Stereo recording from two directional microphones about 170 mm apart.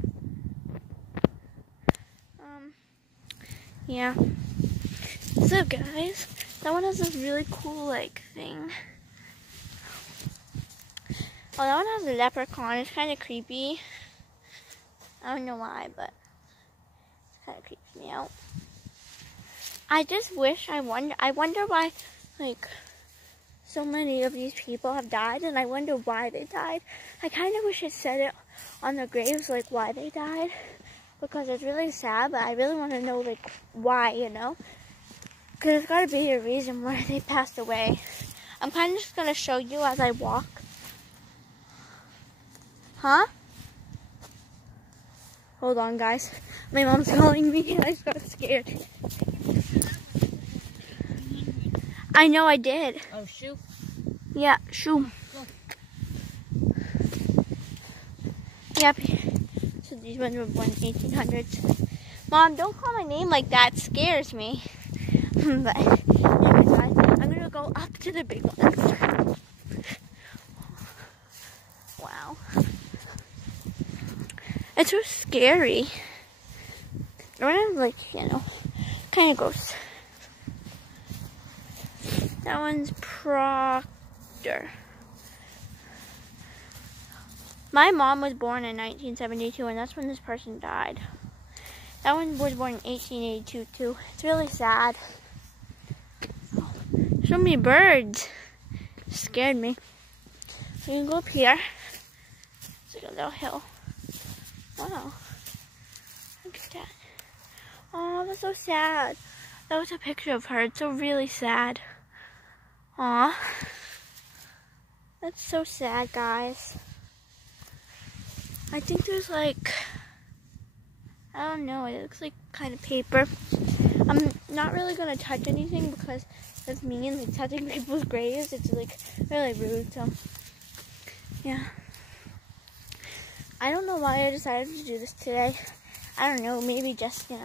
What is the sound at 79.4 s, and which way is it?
Speech, 5° left (ahead or behind).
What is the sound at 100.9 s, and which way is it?
Speech, 25° left (ahead or behind).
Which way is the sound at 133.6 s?
15° left (ahead or behind).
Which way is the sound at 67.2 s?
10° left (ahead or behind).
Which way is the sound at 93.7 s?
10° left (ahead or behind).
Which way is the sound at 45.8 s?
15° left (ahead or behind).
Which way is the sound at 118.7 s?
15° left (ahead or behind).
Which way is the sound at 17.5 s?
15° left (ahead or behind).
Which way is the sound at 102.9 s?
5° right (ahead or behind).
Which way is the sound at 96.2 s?
55° right (ahead or behind).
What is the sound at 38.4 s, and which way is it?
Speech, centre (ahead or behind).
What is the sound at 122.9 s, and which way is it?
Speech, 10° left (ahead or behind).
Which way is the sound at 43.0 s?
5° left (ahead or behind).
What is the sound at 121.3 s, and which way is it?
A woman's voice, 5° right (ahead or behind).